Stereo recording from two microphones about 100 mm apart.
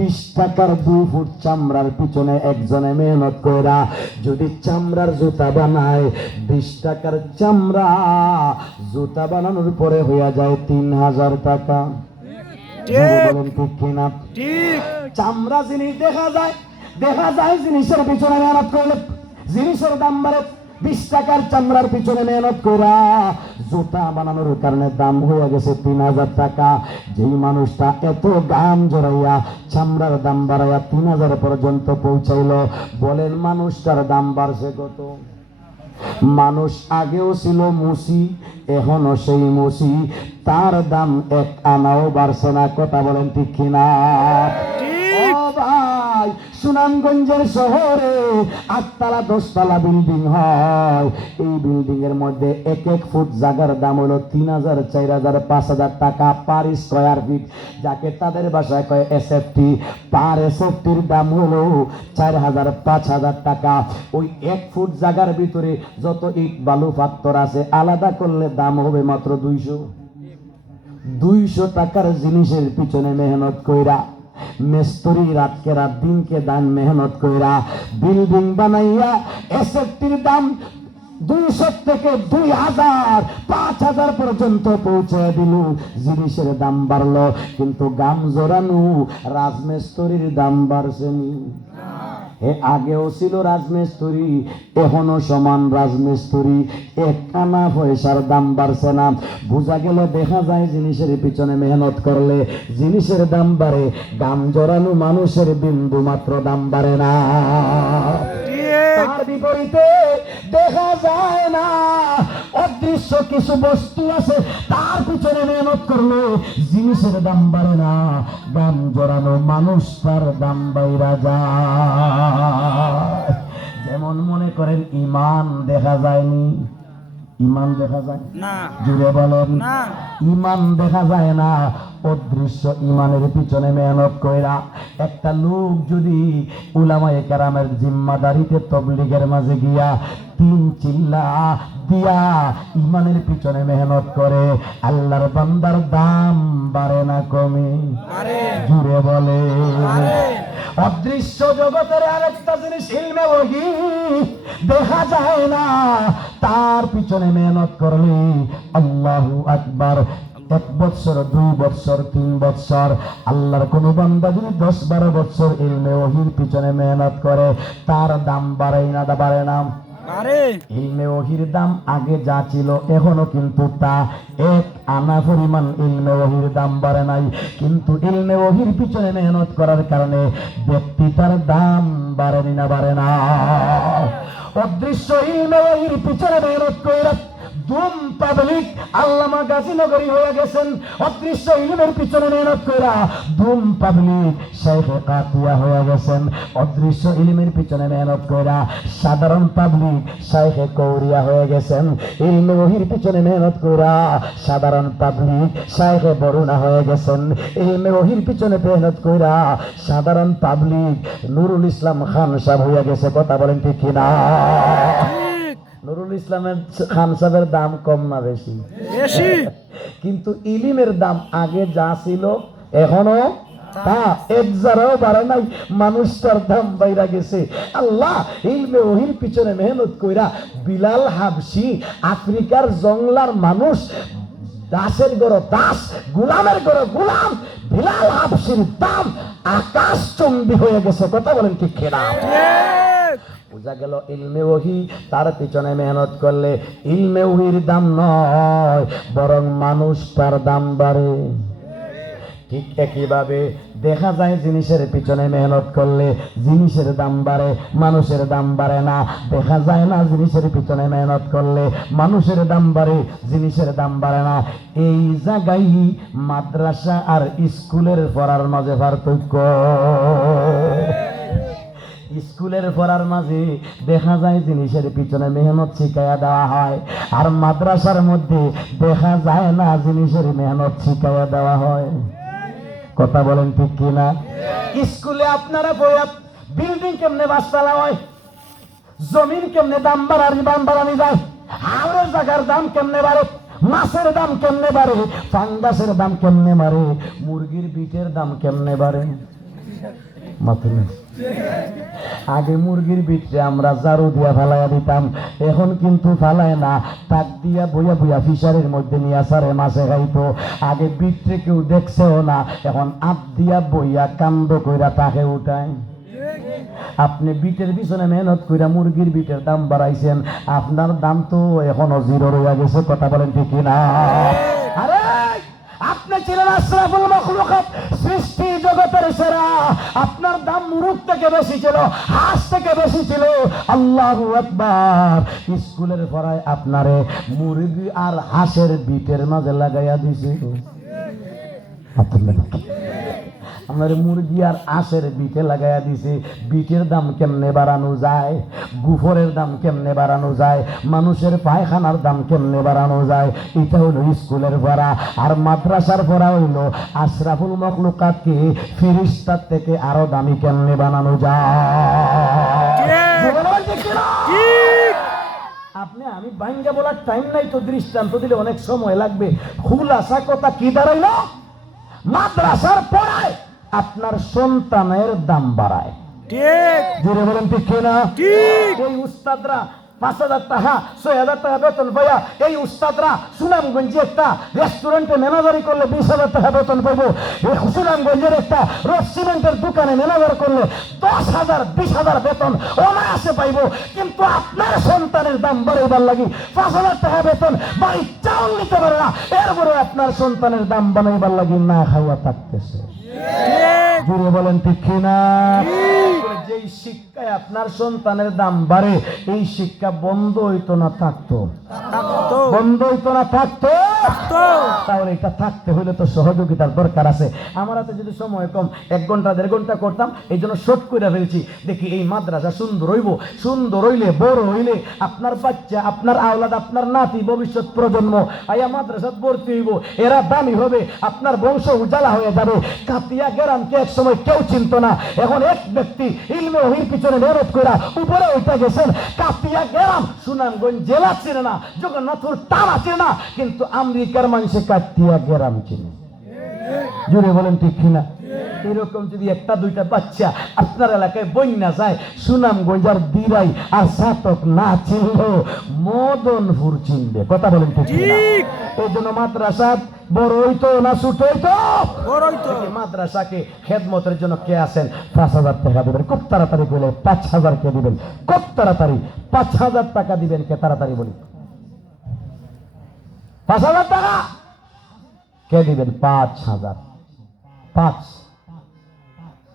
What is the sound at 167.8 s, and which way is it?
Mantra, 40° left (ahead or behind).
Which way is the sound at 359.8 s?
35° left (ahead or behind).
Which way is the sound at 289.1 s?
40° left (ahead or behind).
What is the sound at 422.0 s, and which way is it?
A man's voice, 30° left (ahead or behind).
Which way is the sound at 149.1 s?
60° left (ahead or behind).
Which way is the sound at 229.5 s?
50° left (ahead or behind).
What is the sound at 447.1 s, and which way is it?
A man's voice, 40° left (ahead or behind).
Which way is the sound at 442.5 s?
55° left (ahead or behind).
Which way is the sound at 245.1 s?
35° left (ahead or behind).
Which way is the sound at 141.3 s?
45° left (ahead or behind).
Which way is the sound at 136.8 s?
50° left (ahead or behind).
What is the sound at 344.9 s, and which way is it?
Speech, 30° left (ahead or behind).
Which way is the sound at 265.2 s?
25° left (ahead or behind).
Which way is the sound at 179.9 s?
55° left (ahead or behind).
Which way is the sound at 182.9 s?
65° left (ahead or behind).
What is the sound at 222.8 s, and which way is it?
Speech, 45° left (ahead or behind).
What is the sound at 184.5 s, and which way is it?
Mantra, 50° left (ahead or behind).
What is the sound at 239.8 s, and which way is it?
Beatboxing, 35° left (ahead or behind).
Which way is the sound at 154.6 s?
40° left (ahead or behind).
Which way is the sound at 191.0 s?
45° left (ahead or behind).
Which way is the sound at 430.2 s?
45° left (ahead or behind).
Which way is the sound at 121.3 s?
65° left (ahead or behind).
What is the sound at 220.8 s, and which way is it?
Speech, 40° left (ahead or behind).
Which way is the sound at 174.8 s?
45° left (ahead or behind).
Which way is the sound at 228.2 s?
25° left (ahead or behind).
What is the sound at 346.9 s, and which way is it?
A man's voice, 40° left (ahead or behind).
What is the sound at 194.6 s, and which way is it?
Mantra, 35° left (ahead or behind).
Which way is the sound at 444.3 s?
40° left (ahead or behind).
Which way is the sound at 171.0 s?
35° left (ahead or behind).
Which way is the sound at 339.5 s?
40° left (ahead or behind).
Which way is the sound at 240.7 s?
35° left (ahead or behind).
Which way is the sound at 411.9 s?
60° left (ahead or behind).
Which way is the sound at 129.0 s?
50° left (ahead or behind).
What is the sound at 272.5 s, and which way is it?
Mantra, 30° left (ahead or behind).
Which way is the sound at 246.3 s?
40° left (ahead or behind).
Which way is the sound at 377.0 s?
40° left (ahead or behind).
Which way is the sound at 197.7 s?
45° left (ahead or behind).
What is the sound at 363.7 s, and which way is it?
Speech, 30° left (ahead or behind).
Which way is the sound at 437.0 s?
35° left (ahead or behind).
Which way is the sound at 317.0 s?
40° left (ahead or behind).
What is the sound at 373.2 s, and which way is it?
Speech, 40° left (ahead or behind).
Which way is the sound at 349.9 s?
50° left (ahead or behind).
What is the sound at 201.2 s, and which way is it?
Mantra, 35° left (ahead or behind).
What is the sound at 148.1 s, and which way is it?
Music, 30° left (ahead or behind).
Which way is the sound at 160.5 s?
40° left (ahead or behind).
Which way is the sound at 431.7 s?
40° left (ahead or behind).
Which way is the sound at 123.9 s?
35° left (ahead or behind).